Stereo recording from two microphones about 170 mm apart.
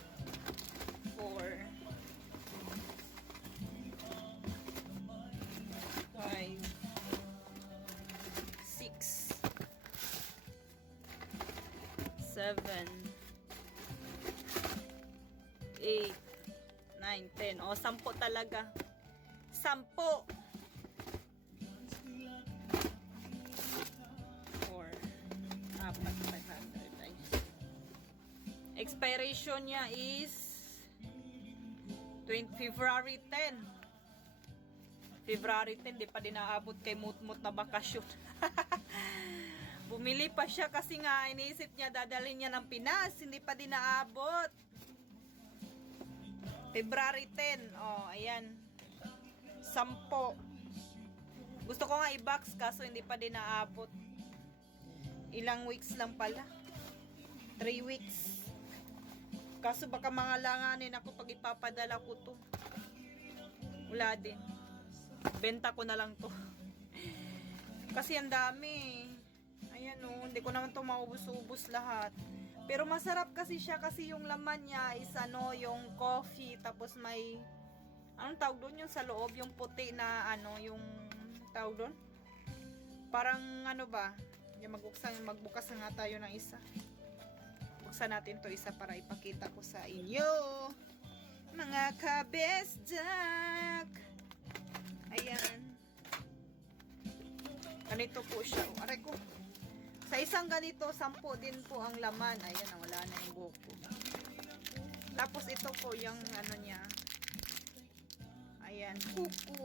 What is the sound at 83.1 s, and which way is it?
Speech, 10° left (ahead or behind).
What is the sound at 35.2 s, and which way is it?
A woman's voice, 15° left (ahead or behind).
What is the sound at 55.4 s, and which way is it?
Music, 5° left (ahead or behind).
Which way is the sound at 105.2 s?
10° left (ahead or behind).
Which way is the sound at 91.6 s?
5° left (ahead or behind).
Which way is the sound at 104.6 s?
5° left (ahead or behind).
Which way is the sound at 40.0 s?
15° left (ahead or behind).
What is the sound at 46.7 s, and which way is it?
Music, 10° left (ahead or behind).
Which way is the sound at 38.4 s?
15° left (ahead or behind).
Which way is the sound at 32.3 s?
10° left (ahead or behind).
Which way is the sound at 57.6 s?
5° left (ahead or behind).